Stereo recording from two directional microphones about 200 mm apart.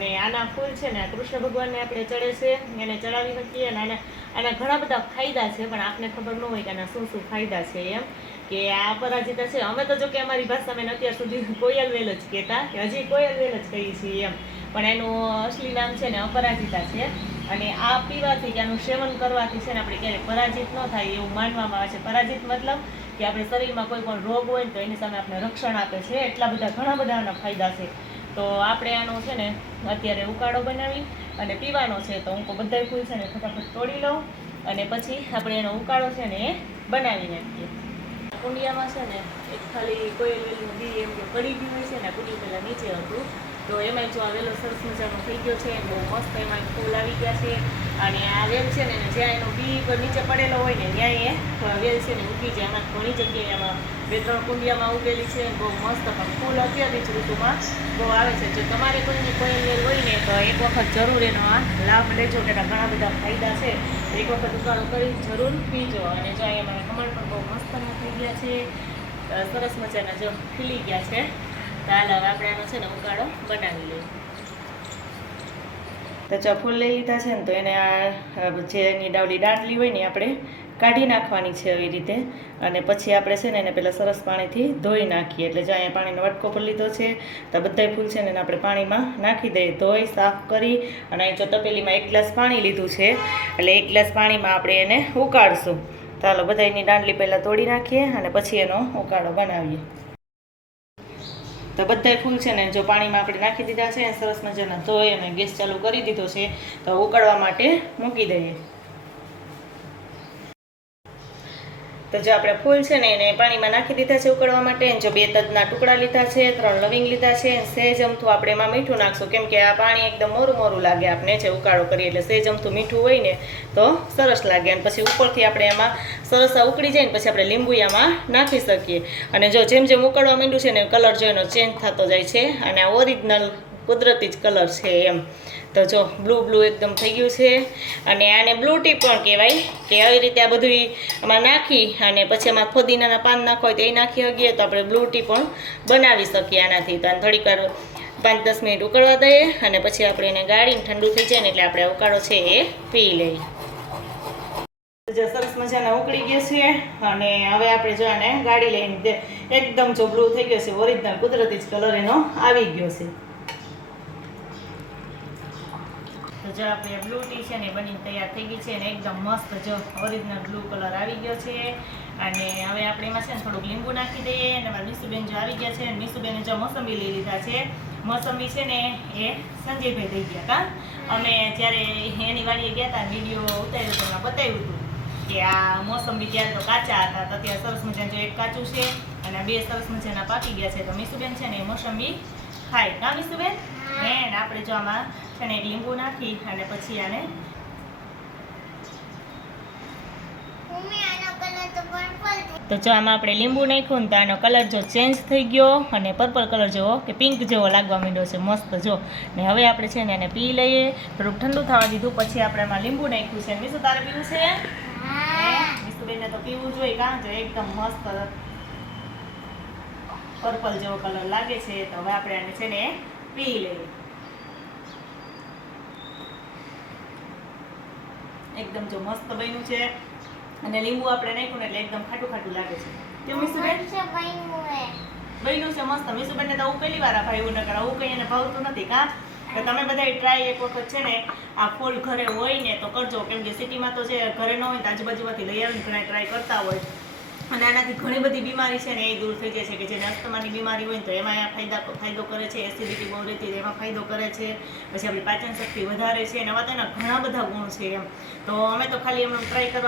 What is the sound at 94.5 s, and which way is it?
A woman's voice, 45° right (ahead or behind).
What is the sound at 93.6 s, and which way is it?
A woman's voice, 45° right (ahead or behind).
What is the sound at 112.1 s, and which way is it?
A woman's voice, 50° right (ahead or behind).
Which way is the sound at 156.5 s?
35° right (ahead or behind).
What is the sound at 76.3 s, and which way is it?
A woman's voice, 60° right (ahead or behind).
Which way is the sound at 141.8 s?
50° right (ahead or behind).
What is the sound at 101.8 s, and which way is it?
A woman's voice, 45° right (ahead or behind).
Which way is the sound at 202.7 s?
30° right (ahead or behind).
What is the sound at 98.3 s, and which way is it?
A woman's voice, 40° right (ahead or behind).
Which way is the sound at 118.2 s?
55° right (ahead or behind).